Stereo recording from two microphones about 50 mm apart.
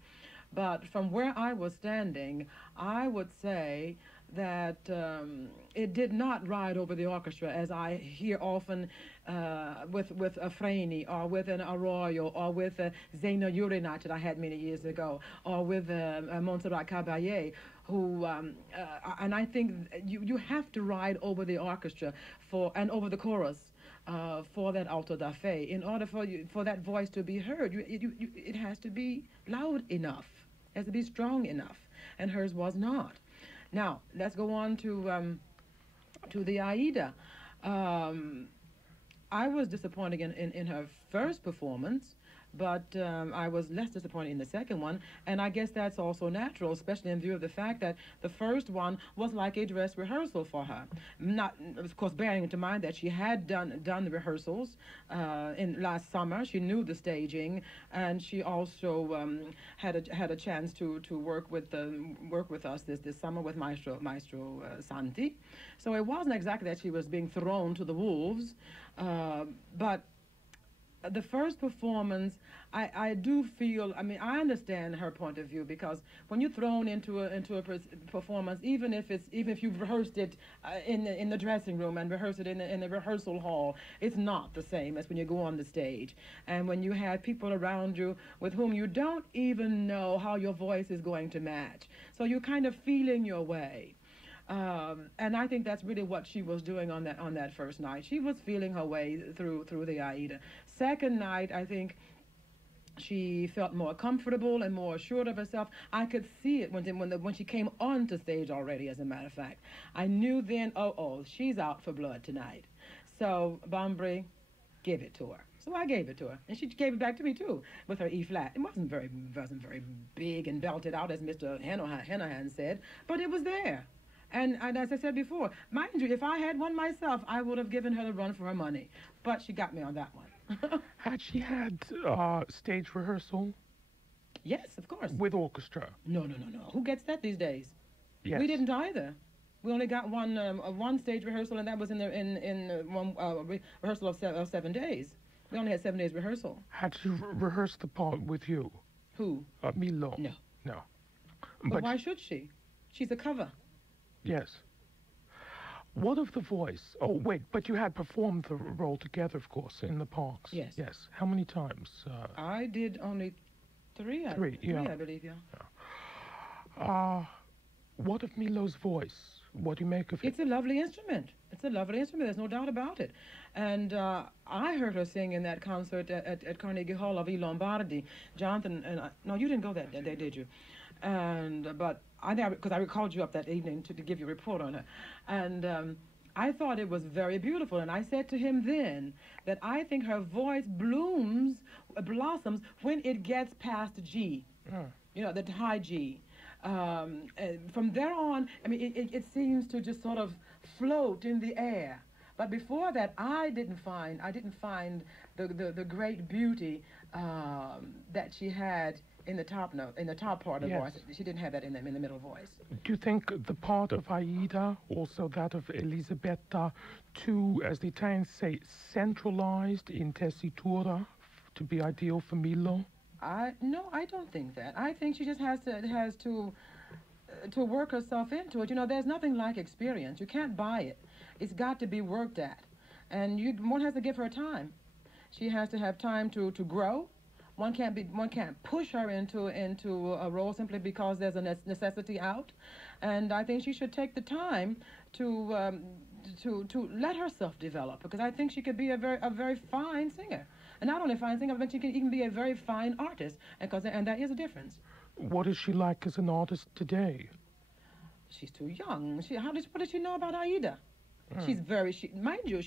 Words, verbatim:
But from where I was standing, I would say that um, it did not ride over the orchestra, as I hear often uh, with with Afreni, or with an Arroyo, or with uh, Zeyno Yurinac that I had many years ago, or with uh, uh, Montserrat Caballé, who, um, uh, and I think you, you have to ride over the orchestra for, and over the chorus, Uh, for that alto da fe. In order for you, for that voice to be heard, you, you, you, it has to be loud enough, it has to be strong enough, and hers was not. Now, let's go on to um, to the Aida. Um, I was disappointed in, in, in her first performance, but um, I was less disappointed in the second one, and I guess that's also natural, especially in view of the fact that the first one was like a dress rehearsal for her. Not, of course, bearing into mind that she had done done the rehearsals uh, in last summer. She knew the staging, and she also um, had a had a chance to to work with um, work with us this this summer with Maestro Maestro uh, Santi. So it wasn't exactly that she was being thrown to the wolves, uh, but. The first performance, I, I do feel, I mean, I understand her point of view, because when you're thrown into a, into a performance, even if it's, even if you've rehearsed it uh, in, the, in the dressing room and rehearsed it in the, in the rehearsal hall, it's not the same as when you go on the stage. And when you have people around you with whom you don't even know how your voice is going to match. So you're kind of feeling your way. Um, and I think that's really what she was doing on that on that first night. She was feeling her way through through the Aida. Second night, I think she felt more comfortable and more assured of herself. I could see it when when the, when she came onto stage already. As a matter of fact, I knew then. Oh, oh, she's out for blood tonight. So Bambri, give it to her. So I gave it to her, and she gave it back to me too with her E flat. It wasn't very wasn't very big and belted out, as Mister Henahan said, but it was there. And, and as I said before, mind you, if I had one myself, I would have given her the run for her money. But she got me on that one. Had she had uh, stage rehearsal? Yes, of course. With orchestra? No, no, no, no. Who gets that these days? Yes. We didn't either. We only got one um, uh, one stage rehearsal, and that was in the in in uh, one uh, re rehearsal of, se of seven days. We only had seven days rehearsal. Had she re rehearsed the part with you? Who? Uh, Milo. No. No. But, but why should she? She's a cover. Yes. What of the voice? Oh, wait, but you had performed the role together, of course, in the parks. Yes. Yes. How many times? Uh, I did only three. I, three, yeah. Three, I believe, yeah. yeah. Uh, what of Milo's voice? What do you make of it? It's a lovely instrument. It's a lovely instrument. There's no doubt about it. And uh, I heard her sing in that concert at, at, at Carnegie Hall of E. Lombardi. Jonathan and I... No, you didn't go that day, did you? And, uh, but... I because I called you up that evening to, to give you a report on her, and um, I thought it was very beautiful. And I said to him then that I think her voice blooms, uh, blossoms when it gets past G, mm. you know, the high G. Um, from there on, I mean, it, it, it seems to just sort of float in the air. But before that, I didn't find I didn't find the the, the great beauty um, that she had in the top note, in the top part of the yes. voice. She didn't have that in the, in the middle voice. Do you think the part of Aida, also that of Elisabetta, too, as the Italians say, centralized in tessitura to be ideal for Milo? I no, I don't think that. I think she just has to has to uh, to work herself into it. You know, there's nothing like experience. You can't buy it. It's got to be worked at, and you one has to give her time. She has to have time to to grow. One can't be. One can't push her into into a role simply because there's a necessity out, and I think she should take the time to um, to to let herself develop, because I think she could be a very a very fine singer, and not only a fine singer, but she can even be a very fine artist, and because and that is a difference. What is she like as an artist today? She's too young. She how does what does she know about Aida? Mm. She's very she mind you.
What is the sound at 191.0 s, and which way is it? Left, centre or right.
Speech, centre.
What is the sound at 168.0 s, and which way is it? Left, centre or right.
Speech, centre.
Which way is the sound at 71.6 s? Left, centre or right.
Centre.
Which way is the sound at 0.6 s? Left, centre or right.
Centre.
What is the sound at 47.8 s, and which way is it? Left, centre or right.
Speech, centre.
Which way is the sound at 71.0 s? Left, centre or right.
Centre.